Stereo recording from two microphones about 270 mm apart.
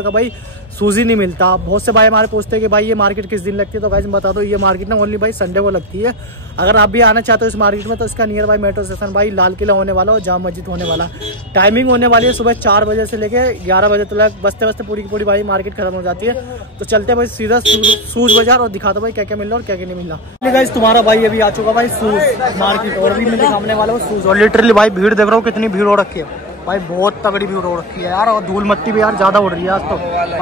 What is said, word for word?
भाई सूजी नहीं मिलता। बहुत से भाई हमारे पूछते हैं कि भाई ये मार्केट किस दिन लगती है, तो गाइस मैं बता दो ये मार्केट ना ओनली भाई संडे को लगती है। अगर आप भी आना चाहते हो इस मार्केट में तो इसका नियर बाई मेट्रो स्टेशन भाई लाल किला होने वाला और जाम मस्जिद होने वाला। टाइमिंग होने वाली है सुबह चार बजे से लेके ग्यारह बजे तक, बसते बसते पूरी की पूरी भाई मार्केट खत्म हो जाती है। तो चलते भाई सीधा सूज बाजार और दिखा दो भाई क्या क्या मिल रहा है और क्या क्या नहीं मिल रहा। गाइस तुम्हारा भाई अभी आ चुका भाई सूज मार्केट और भी मैं दिखाने वाला हूँ सूज। और लिटरली भाई भीड़ देख रहा हूँ कितनी भीड़ हो रखी है भाई, बहुत तगड़ी भीड़ हो रखी है यार। और धूल मट्टी भी यार ज्यादा उड़ रही है आज तो।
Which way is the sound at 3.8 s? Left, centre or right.
Right.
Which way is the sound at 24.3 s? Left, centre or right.
Centre.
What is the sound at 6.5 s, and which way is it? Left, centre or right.
Speech, right.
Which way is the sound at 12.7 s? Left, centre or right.
Right.